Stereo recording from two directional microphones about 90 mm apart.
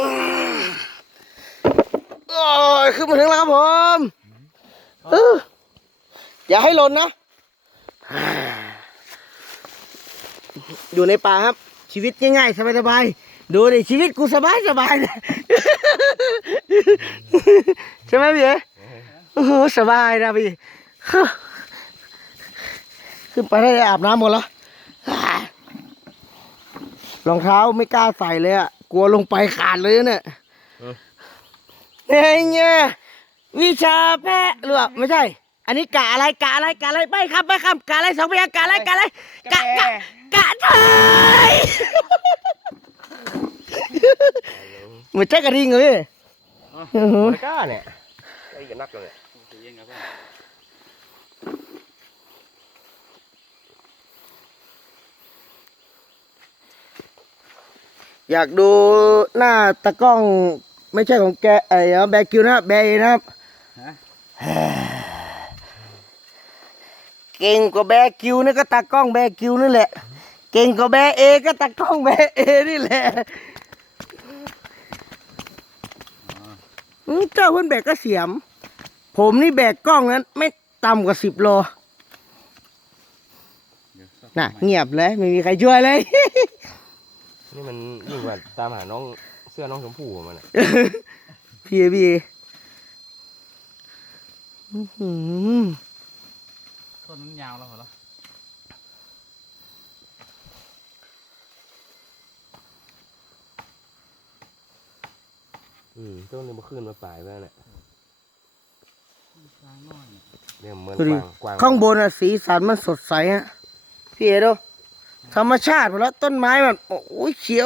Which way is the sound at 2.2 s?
5° left (ahead or behind).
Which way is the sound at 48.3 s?
15° right (ahead or behind).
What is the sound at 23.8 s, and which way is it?
Speech, 30° left (ahead or behind).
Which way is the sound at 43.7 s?
40° left (ahead or behind).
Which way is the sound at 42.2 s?
40° left (ahead or behind).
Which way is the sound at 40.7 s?
30° left (ahead or behind).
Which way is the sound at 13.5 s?
15° right (ahead or behind).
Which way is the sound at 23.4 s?
Centre (ahead or behind).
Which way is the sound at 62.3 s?
20° right (ahead or behind).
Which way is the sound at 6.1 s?
65° right (ahead or behind).